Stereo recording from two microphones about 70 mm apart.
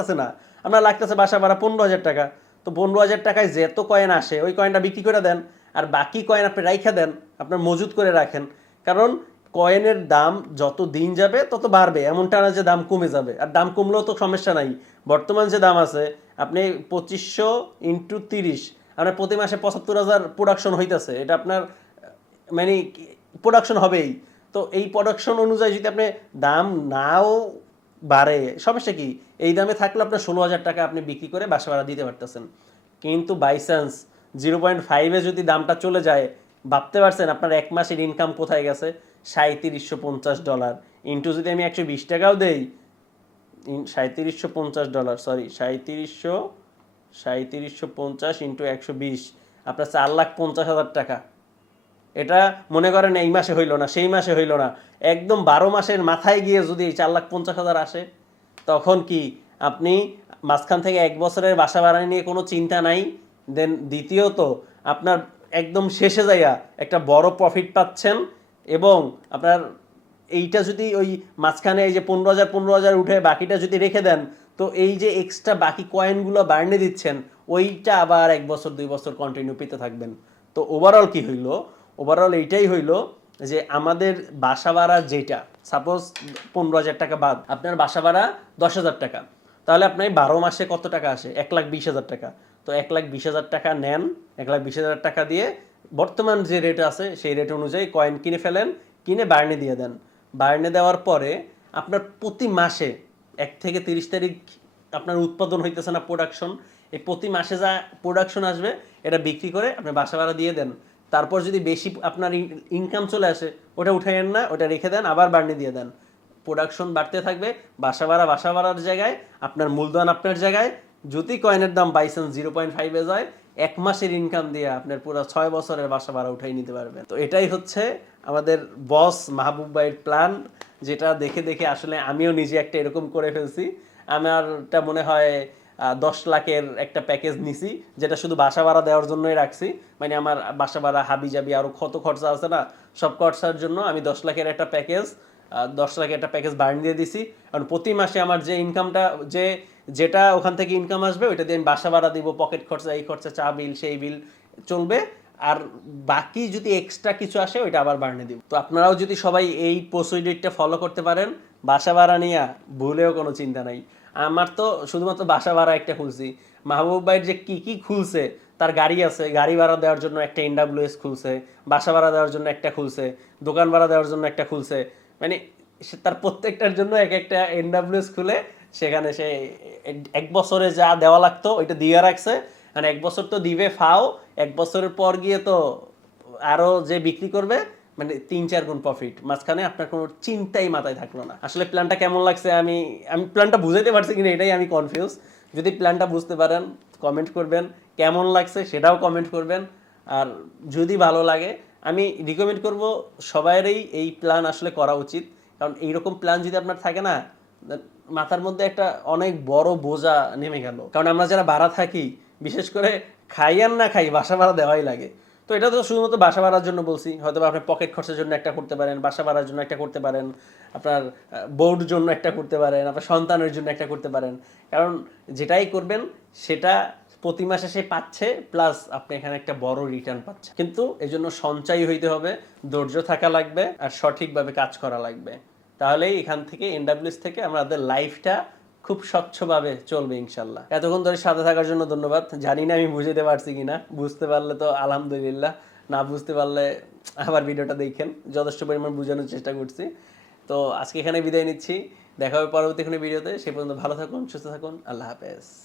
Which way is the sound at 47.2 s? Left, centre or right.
Left.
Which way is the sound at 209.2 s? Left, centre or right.
Left.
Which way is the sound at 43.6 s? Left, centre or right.
Left.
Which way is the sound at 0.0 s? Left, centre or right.
Left.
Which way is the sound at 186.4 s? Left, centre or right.
Left.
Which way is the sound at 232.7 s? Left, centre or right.
Left.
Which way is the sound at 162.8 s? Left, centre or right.
Left.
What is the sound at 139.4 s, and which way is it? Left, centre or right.
Speech, left.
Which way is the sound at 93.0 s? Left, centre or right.
Left.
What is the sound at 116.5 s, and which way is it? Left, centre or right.
Speech, left.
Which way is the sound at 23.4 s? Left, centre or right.
Left.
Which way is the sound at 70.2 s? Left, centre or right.
Left.